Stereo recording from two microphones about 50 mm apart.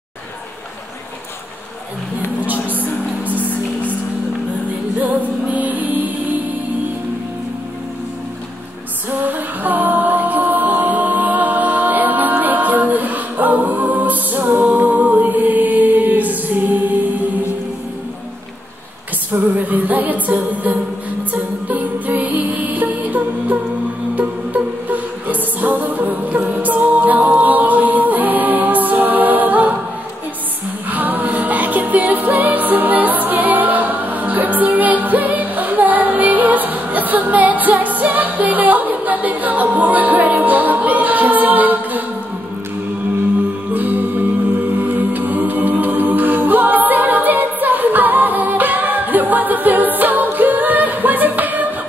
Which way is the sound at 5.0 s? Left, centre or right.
Right.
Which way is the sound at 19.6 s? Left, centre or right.
Right.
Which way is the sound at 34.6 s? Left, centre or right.
Right.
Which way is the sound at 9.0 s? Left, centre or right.
Right.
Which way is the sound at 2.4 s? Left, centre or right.
Right.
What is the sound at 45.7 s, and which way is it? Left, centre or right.
A capella, right.